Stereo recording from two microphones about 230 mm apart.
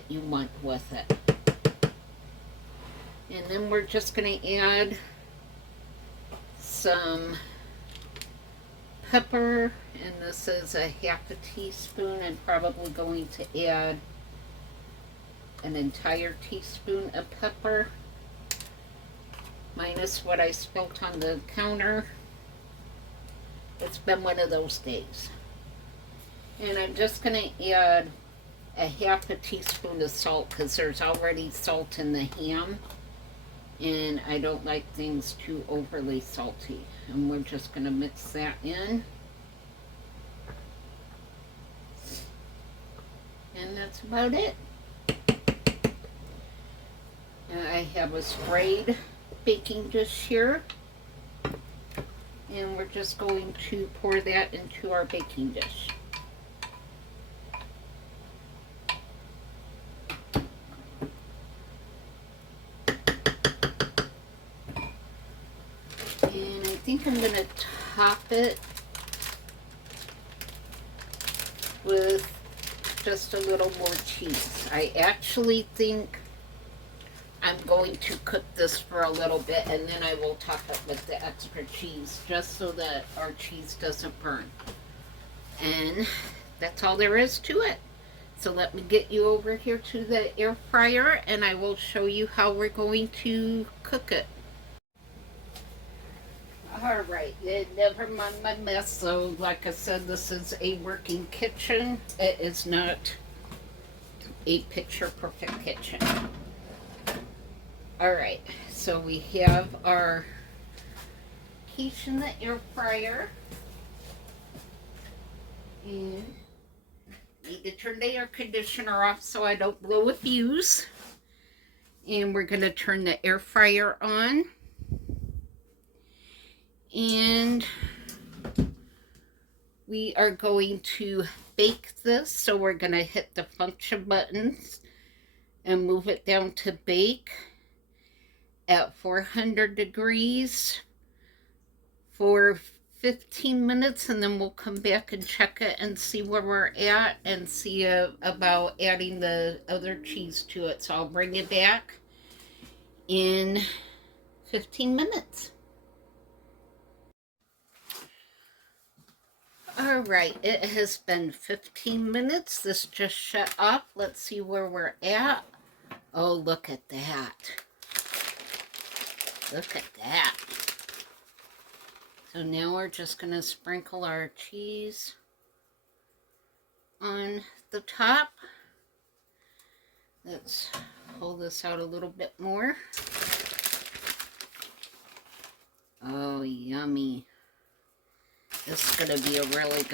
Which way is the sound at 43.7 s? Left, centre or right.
Right.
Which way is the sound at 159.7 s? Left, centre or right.
Right.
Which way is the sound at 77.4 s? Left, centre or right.
Right.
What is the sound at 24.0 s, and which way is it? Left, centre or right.
Speech, right.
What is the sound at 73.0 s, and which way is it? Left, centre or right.
A woman's voice, right.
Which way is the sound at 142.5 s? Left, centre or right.
Right.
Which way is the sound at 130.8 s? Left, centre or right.
Right.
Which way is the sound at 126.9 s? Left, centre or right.
Right.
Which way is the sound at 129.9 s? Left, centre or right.
Right.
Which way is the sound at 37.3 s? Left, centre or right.
Right.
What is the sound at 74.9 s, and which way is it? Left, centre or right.
A woman's voice, right.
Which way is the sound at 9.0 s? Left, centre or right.
Right.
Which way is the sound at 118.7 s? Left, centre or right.
Right.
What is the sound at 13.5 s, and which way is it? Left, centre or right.
Speech, right.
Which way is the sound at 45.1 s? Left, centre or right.
Centre.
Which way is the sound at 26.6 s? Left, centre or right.
Right.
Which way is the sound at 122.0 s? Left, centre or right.
Right.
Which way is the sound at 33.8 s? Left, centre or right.
Right.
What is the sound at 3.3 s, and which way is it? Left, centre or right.
Speech, right.